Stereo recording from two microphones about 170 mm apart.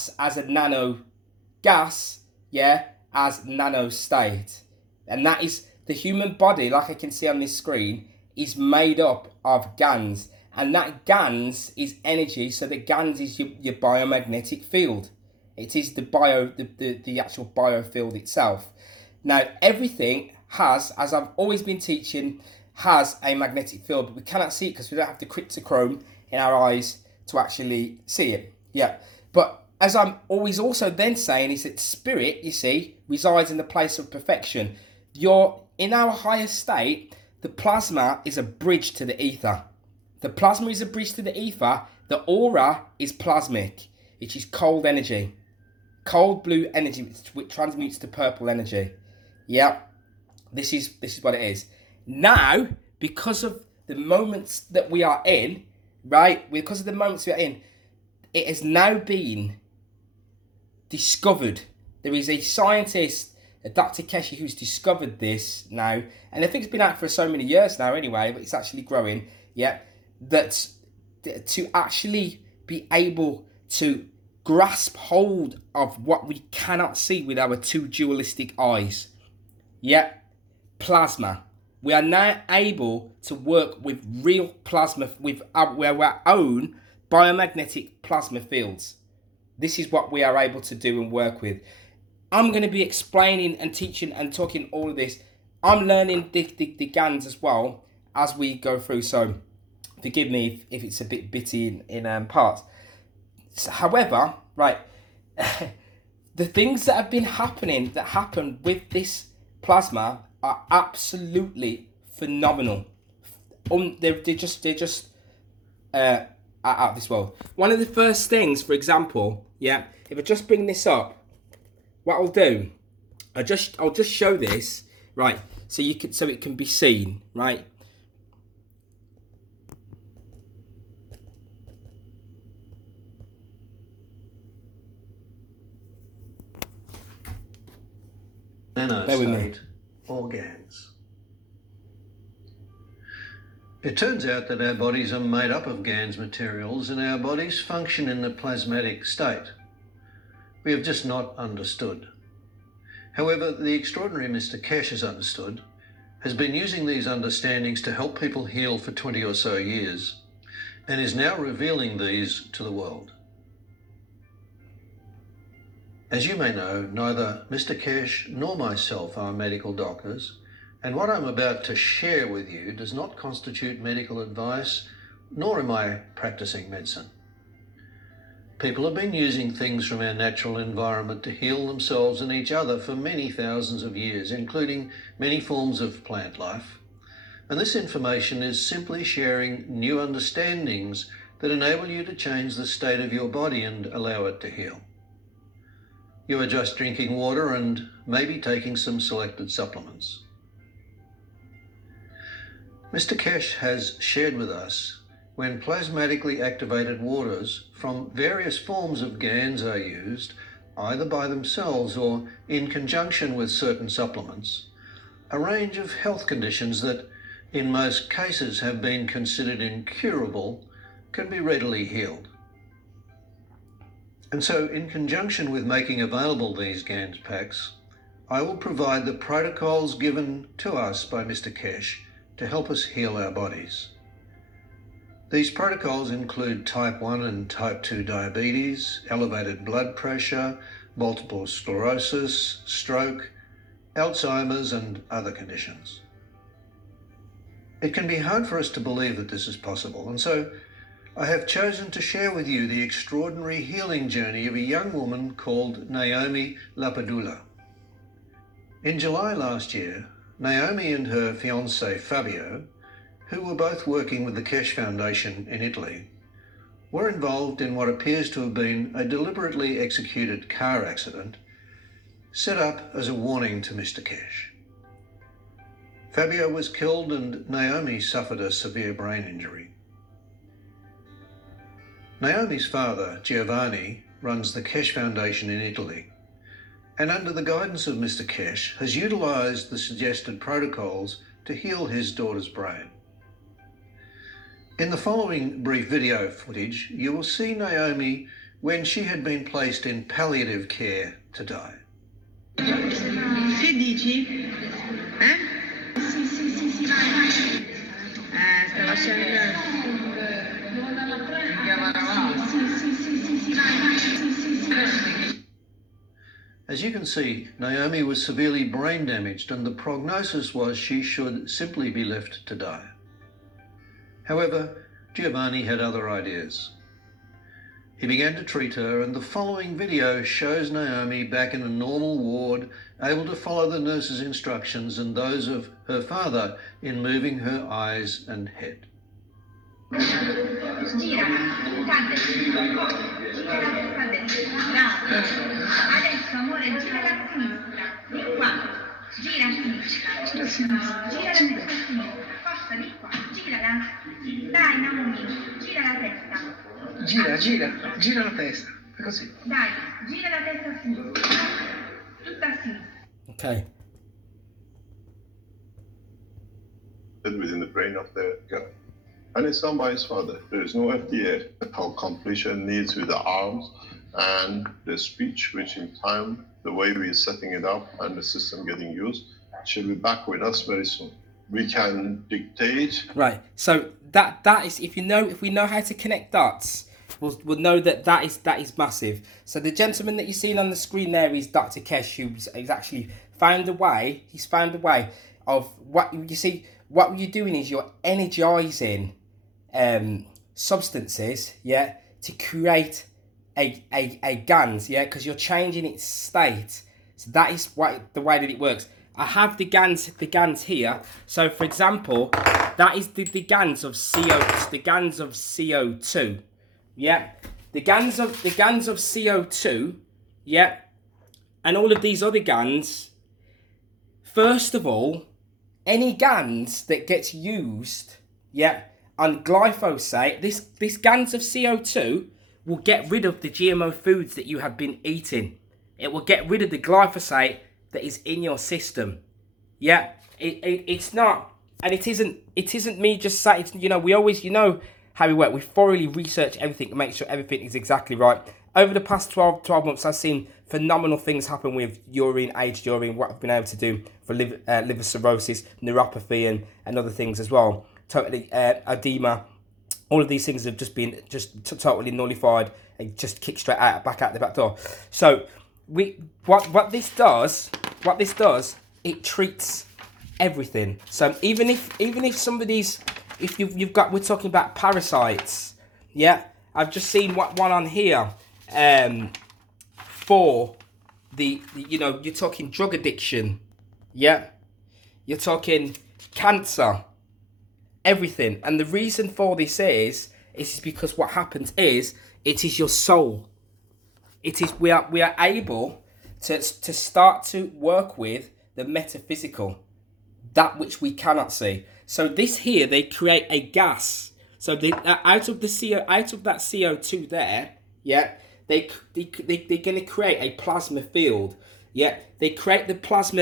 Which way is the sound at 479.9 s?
Centre (ahead or behind).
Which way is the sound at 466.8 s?
10° left (ahead or behind).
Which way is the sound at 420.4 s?
30° right (ahead or behind).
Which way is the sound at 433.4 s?
10° right (ahead or behind).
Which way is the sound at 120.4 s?
5° right (ahead or behind).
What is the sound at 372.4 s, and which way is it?
Speech, 15° right (ahead or behind).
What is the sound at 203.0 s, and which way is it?
Speech, 25° right (ahead or behind).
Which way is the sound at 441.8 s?
10° left (ahead or behind).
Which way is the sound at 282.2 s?
20° right (ahead or behind).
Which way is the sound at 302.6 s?
20° right (ahead or behind).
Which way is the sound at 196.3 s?
20° right (ahead or behind).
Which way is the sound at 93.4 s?
35° right (ahead or behind).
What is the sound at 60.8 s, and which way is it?
Speech, 30° right (ahead or behind).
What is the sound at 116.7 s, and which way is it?
Speech, 25° right (ahead or behind).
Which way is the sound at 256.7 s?
20° right (ahead or behind).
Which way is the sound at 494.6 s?
10° right (ahead or behind).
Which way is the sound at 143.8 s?
20° right (ahead or behind).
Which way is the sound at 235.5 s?
20° right (ahead or behind).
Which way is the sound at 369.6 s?
25° right (ahead or behind).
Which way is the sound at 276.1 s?
20° right (ahead or behind).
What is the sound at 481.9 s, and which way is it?
Speech, 5° right (ahead or behind).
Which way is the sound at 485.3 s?
5° left (ahead or behind).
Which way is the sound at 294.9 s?
20° right (ahead or behind).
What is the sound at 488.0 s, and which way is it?
Speech, 10° left (ahead or behind).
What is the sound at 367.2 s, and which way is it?
Speech, 25° right (ahead or behind).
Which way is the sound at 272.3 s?
25° right (ahead or behind).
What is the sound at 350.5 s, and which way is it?
Speech, 25° right (ahead or behind).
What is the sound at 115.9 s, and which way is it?
Burping, 25° right (ahead or behind).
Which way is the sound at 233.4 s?
20° right (ahead or behind).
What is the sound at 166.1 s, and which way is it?
Speech, 20° right (ahead or behind).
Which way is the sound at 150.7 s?
20° right (ahead or behind).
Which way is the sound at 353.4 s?
15° right (ahead or behind).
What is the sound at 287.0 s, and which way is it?
Speech, 25° right (ahead or behind).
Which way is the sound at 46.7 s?
25° right (ahead or behind).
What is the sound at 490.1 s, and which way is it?
Speech, 15° left (ahead or behind).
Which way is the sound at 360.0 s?
20° right (ahead or behind).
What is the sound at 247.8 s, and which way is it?
A man's voice, 25° right (ahead or behind).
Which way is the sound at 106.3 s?
30° right (ahead or behind).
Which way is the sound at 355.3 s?
20° right (ahead or behind).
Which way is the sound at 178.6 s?
25° right (ahead or behind).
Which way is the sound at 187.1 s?
25° right (ahead or behind).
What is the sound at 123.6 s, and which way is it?
Speech, 20° right (ahead or behind).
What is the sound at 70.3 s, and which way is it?
Speech, 25° right (ahead or behind).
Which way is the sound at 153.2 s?
20° right (ahead or behind).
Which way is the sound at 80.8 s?
35° right (ahead or behind).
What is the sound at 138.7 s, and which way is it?
Speech, 20° right (ahead or behind).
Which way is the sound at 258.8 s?
20° right (ahead or behind).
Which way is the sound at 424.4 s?
35° right (ahead or behind).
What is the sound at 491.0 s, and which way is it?
Speech, 15° right (ahead or behind).